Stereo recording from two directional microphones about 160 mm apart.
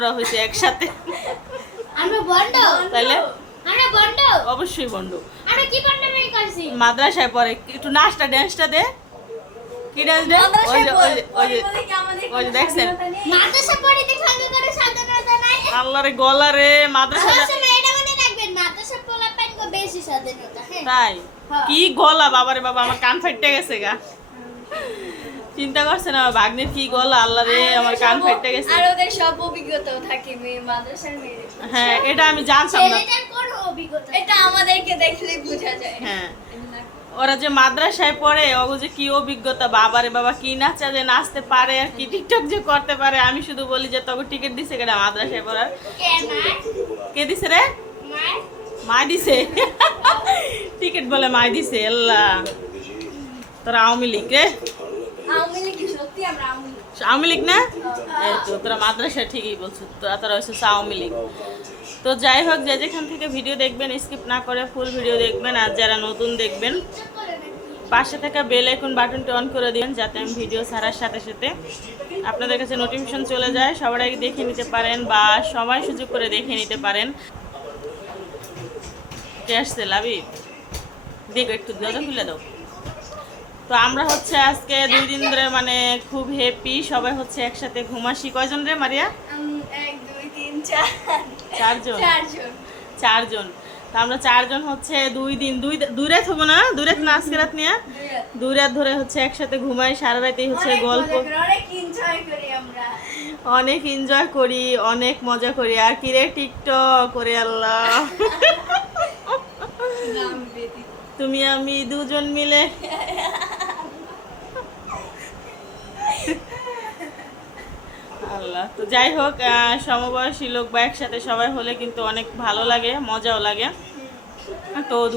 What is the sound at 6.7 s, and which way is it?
A man's voice, centre (ahead or behind).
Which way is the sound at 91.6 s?
25° left (ahead or behind).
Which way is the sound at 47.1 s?
10° left (ahead or behind).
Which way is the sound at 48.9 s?
5° left (ahead or behind).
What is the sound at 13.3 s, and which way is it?
A child's voice, 25° left (ahead or behind).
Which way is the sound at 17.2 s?
45° left (ahead or behind).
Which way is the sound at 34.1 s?
90° right.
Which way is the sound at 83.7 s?
5° left (ahead or behind).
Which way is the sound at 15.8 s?
5° right (ahead or behind).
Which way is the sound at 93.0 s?
10° left (ahead or behind).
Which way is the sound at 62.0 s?
5° left (ahead or behind).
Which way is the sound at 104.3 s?
15° left (ahead or behind).